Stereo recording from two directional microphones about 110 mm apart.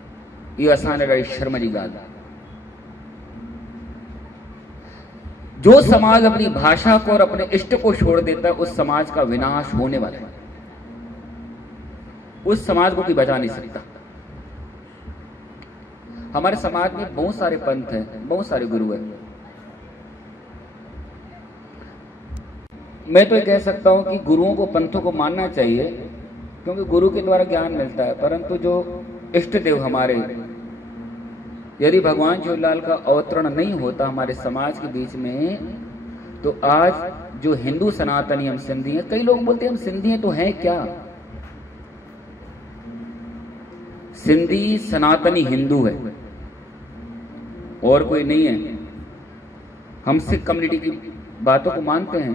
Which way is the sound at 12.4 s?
25° left (ahead or behind).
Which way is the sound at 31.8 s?
25° left (ahead or behind).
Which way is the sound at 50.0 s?
25° left (ahead or behind).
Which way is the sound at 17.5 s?
25° left (ahead or behind).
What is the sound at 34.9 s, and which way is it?
A man's voice, 25° left (ahead or behind).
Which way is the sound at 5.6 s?
25° left (ahead or behind).